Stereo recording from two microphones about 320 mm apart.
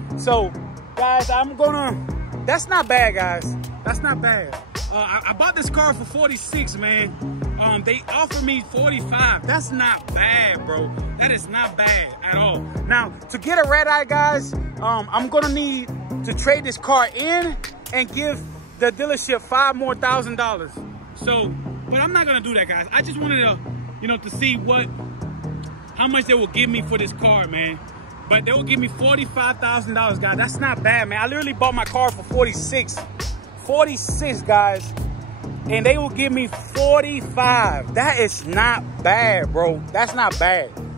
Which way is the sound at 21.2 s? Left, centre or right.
Centre.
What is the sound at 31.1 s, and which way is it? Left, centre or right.
Speech, centre.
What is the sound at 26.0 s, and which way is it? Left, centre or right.
Speech, centre.